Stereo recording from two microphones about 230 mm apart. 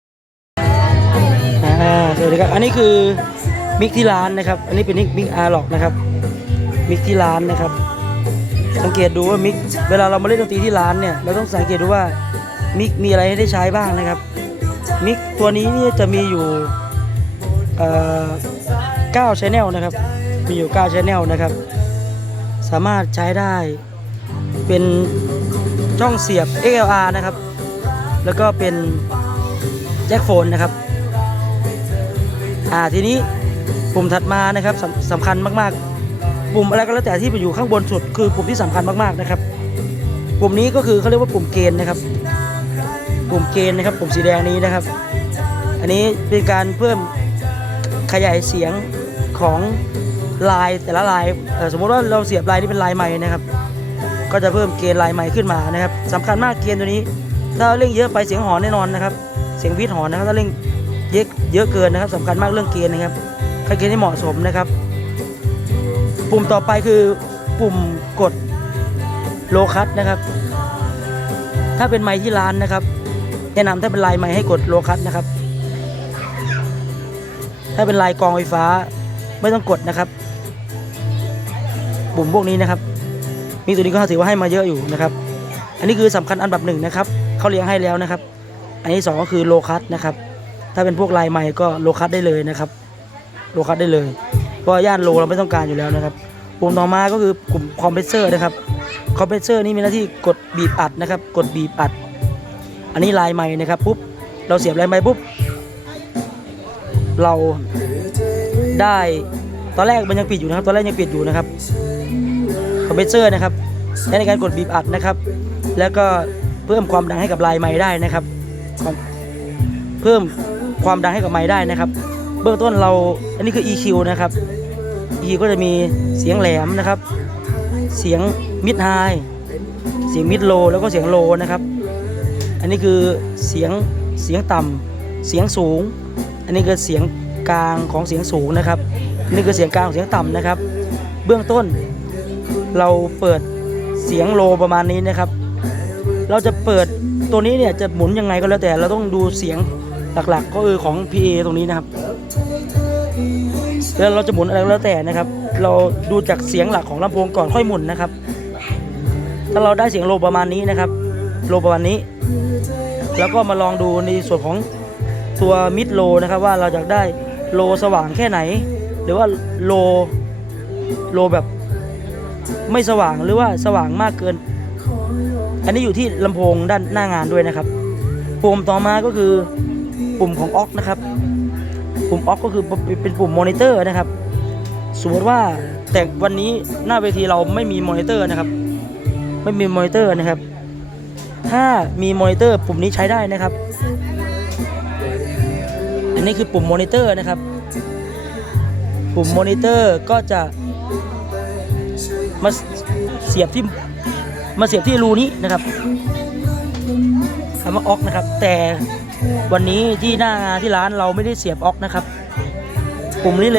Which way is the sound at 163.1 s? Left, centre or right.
Centre.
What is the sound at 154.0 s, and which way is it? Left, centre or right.
Speech, centre.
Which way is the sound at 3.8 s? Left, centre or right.
Centre.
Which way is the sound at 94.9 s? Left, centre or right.
Centre.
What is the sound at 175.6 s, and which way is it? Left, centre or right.
Speech, centre.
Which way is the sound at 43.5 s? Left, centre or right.
Centre.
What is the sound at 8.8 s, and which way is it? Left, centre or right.
Speech, centre.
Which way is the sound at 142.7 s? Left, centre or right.
Centre.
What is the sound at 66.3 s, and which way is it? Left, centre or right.
Speech, centre.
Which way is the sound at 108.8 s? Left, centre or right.
Centre.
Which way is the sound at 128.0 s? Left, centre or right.
Centre.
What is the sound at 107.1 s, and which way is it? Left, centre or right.
A man's voice, centre.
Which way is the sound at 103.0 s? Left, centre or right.
Centre.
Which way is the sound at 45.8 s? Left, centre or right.
Centre.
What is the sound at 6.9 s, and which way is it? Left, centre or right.
Speech, centre.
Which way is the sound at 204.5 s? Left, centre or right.
Centre.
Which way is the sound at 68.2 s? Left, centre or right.
Centre.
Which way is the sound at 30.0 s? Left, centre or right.
Centre.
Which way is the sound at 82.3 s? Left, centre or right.
Centre.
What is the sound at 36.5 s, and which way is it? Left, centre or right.
Speech, centre.